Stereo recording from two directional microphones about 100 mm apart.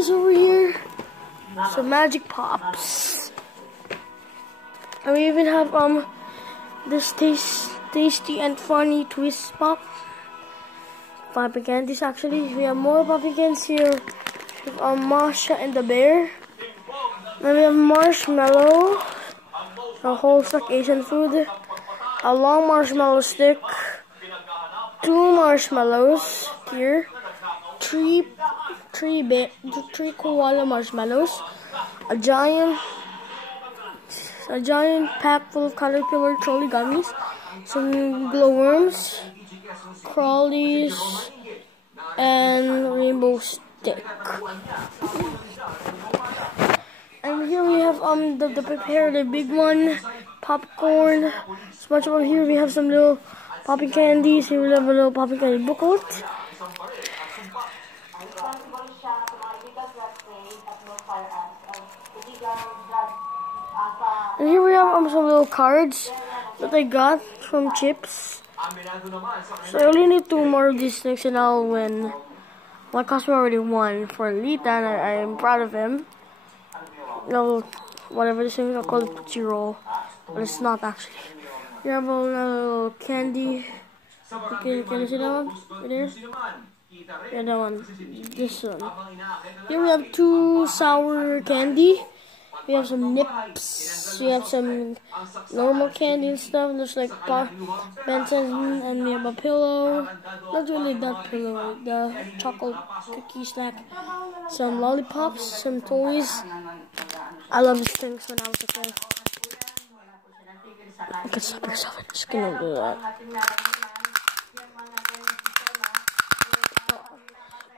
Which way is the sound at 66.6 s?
15° left (ahead or behind).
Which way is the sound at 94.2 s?
50° left (ahead or behind).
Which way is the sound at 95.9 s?
55° left (ahead or behind).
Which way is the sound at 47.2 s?
35° left (ahead or behind).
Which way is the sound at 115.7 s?
25° right (ahead or behind).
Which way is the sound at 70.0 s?
15° left (ahead or behind).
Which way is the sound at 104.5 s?
55° left (ahead or behind).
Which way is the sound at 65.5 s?
Centre (ahead or behind).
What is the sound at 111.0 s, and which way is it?
Speech, 45° left (ahead or behind).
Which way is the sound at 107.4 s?
30° left (ahead or behind).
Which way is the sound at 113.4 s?
30° right (ahead or behind).